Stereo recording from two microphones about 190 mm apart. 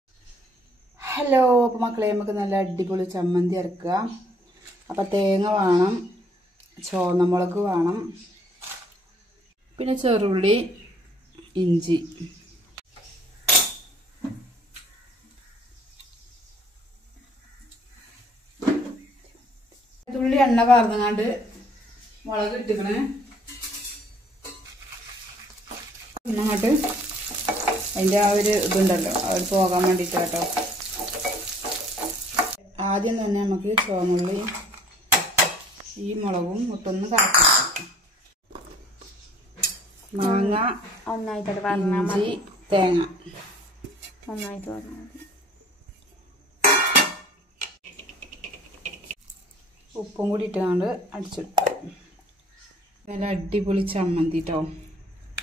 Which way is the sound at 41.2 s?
5° left (ahead or behind).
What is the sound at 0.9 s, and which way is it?
Speech, 10° right (ahead or behind).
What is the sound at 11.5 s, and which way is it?
Speech, 25° right (ahead or behind).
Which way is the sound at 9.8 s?
30° right (ahead or behind).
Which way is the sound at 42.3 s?
25° right (ahead or behind).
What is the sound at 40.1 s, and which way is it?
Speech, 30° right (ahead or behind).